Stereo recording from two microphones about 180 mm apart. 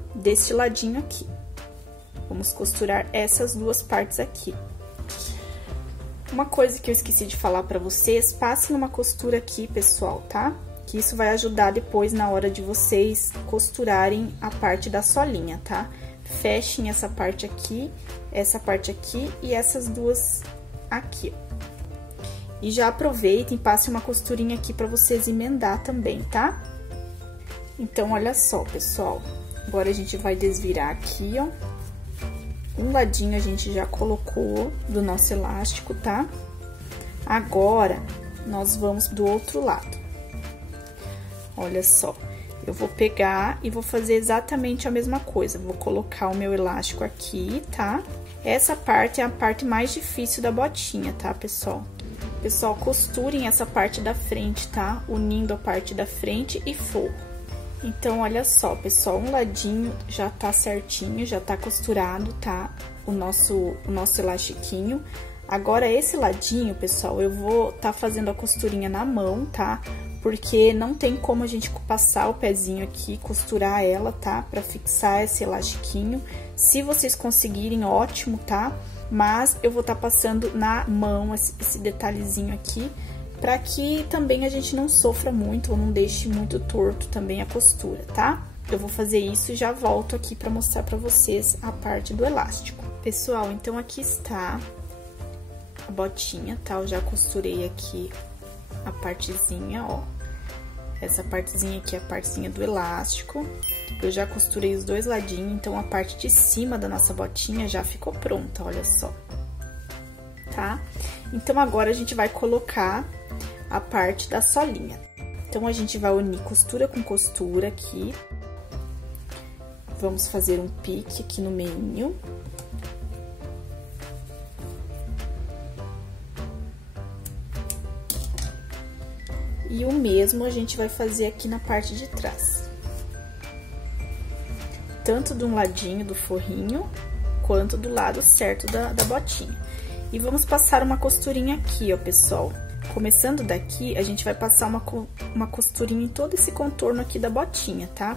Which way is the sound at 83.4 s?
20° left (ahead or behind).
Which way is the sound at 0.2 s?
10° left (ahead or behind).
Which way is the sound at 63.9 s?
10° left (ahead or behind).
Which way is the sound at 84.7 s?
20° left (ahead or behind).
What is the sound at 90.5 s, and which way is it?
A woman's voice, 25° left (ahead or behind).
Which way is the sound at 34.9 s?
5° left (ahead or behind).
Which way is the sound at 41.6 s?
Centre (ahead or behind).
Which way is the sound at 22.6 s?
30° left (ahead or behind).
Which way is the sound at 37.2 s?
10° left (ahead or behind).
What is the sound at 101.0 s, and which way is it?
Speech, 5° left (ahead or behind).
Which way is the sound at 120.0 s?
20° left (ahead or behind).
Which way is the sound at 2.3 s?
10° left (ahead or behind).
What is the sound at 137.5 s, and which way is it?
A woman's voice, 10° left (ahead or behind).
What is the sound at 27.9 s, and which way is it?
A woman's voice, 10° left (ahead or behind).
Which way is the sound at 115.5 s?
25° left (ahead or behind).